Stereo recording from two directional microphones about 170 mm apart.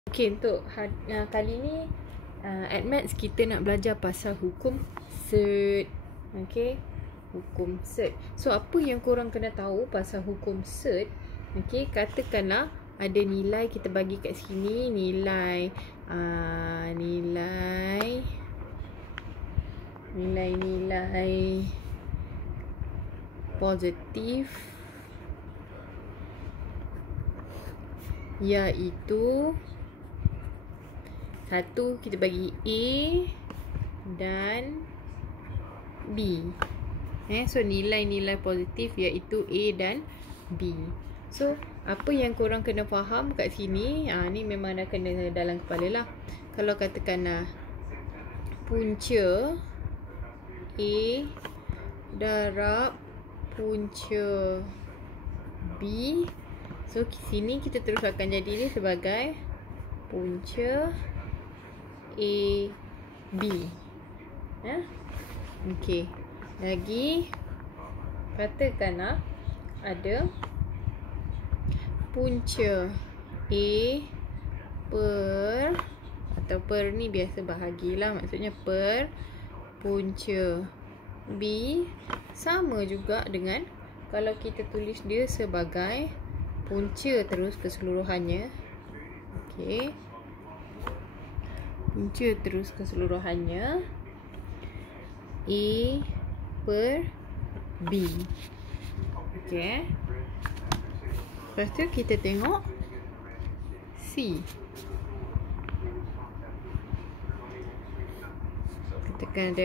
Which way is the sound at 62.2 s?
90° left.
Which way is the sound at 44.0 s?
75° left (ahead or behind).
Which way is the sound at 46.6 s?
65° left (ahead or behind).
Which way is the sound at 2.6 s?
90° left.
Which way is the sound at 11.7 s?
85° left.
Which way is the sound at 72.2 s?
60° left (ahead or behind).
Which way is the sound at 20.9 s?
90° left.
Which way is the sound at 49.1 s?
65° left (ahead or behind).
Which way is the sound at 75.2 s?
60° left (ahead or behind).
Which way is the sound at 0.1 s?
75° left (ahead or behind).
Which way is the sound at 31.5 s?
85° left.